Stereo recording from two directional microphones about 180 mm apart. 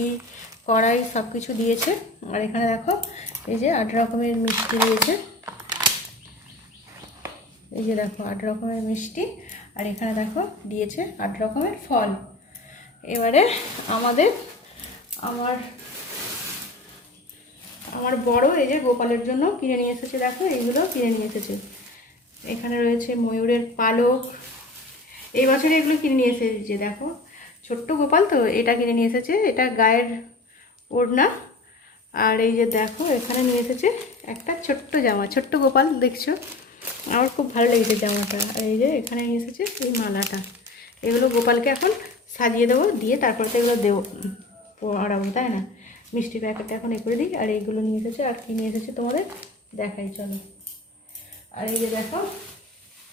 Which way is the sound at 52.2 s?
35° left (ahead or behind).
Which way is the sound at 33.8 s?
45° left (ahead or behind).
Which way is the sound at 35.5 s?
60° left (ahead or behind).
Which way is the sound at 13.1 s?
40° left (ahead or behind).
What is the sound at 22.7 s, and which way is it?
A woman's voice, 50° left (ahead or behind).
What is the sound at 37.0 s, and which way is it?
Speech, 45° left (ahead or behind).